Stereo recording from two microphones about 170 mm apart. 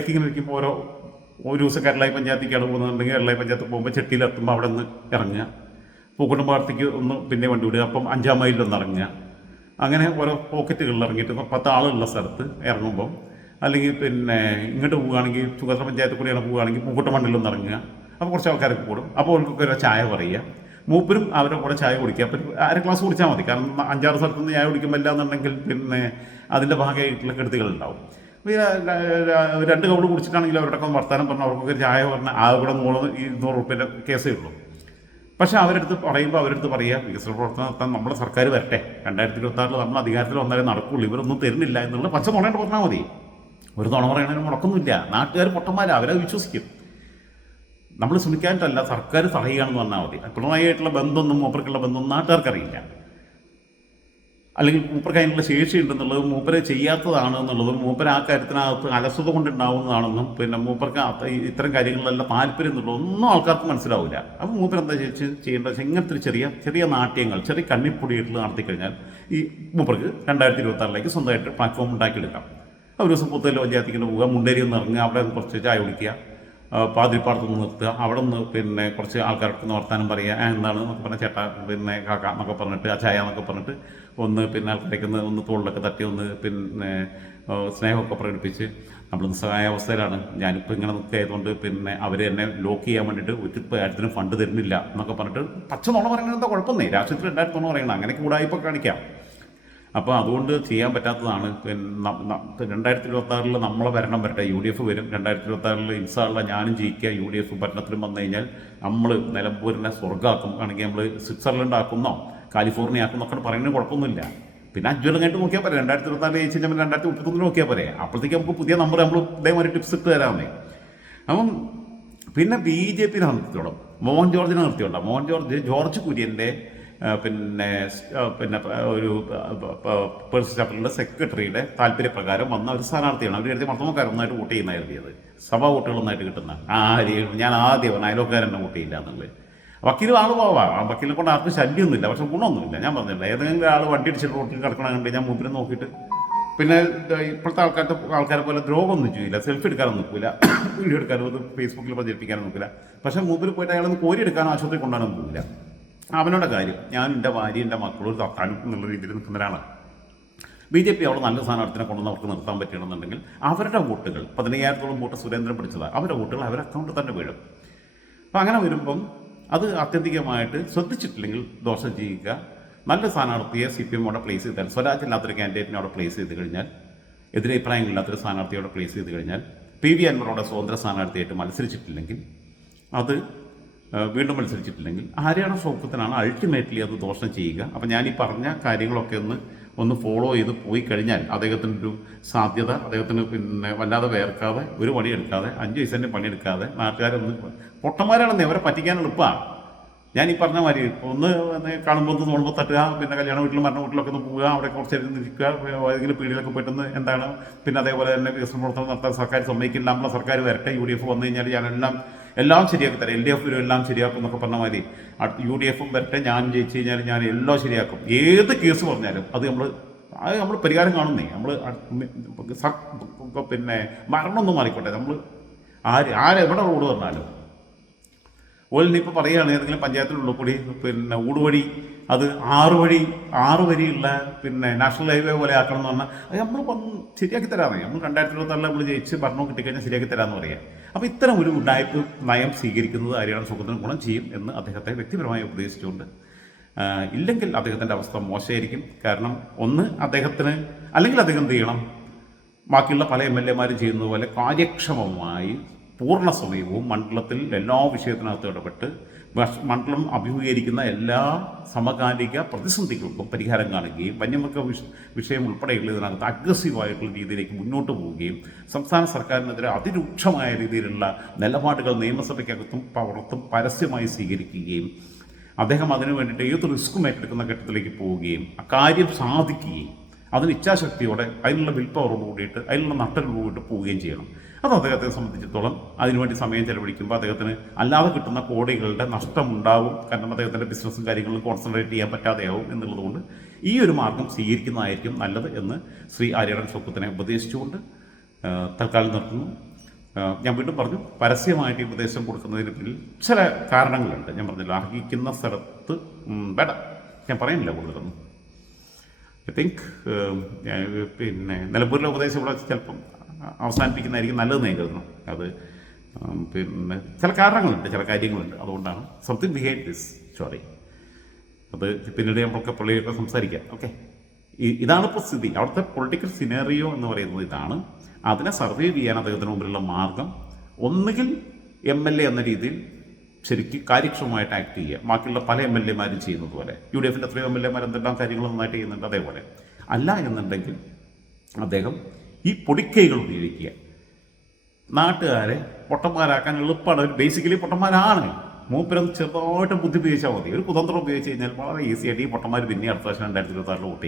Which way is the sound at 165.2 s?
15° right (ahead or behind).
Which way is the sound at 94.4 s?
15° right (ahead or behind).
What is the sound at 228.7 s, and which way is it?
A man's voice, 15° right (ahead or behind).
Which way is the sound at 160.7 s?
10° right (ahead or behind).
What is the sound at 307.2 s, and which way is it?
Speech, 15° right (ahead or behind).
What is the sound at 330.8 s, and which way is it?
A man's voice, 15° right (ahead or behind).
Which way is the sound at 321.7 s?
15° right (ahead or behind).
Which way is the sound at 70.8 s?
10° right (ahead or behind).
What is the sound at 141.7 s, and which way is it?
A man's voice, 10° right (ahead or behind).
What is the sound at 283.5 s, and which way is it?
A man's voice, 15° right (ahead or behind).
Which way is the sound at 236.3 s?
10° right (ahead or behind).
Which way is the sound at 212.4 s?
10° right (ahead or behind).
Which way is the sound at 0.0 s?
15° right (ahead or behind).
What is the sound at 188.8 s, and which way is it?
A man's voice, 5° right (ahead or behind).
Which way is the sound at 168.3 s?
10° right (ahead or behind).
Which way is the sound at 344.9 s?
10° right (ahead or behind).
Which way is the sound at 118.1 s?
10° right (ahead or behind).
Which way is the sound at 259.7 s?
10° right (ahead or behind).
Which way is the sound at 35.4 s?
10° right (ahead or behind).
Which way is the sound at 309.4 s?
15° right (ahead or behind).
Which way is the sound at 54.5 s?
10° right (ahead or behind).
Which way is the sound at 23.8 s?
15° right (ahead or behind).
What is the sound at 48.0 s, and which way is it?
A man's voice, 10° right (ahead or behind).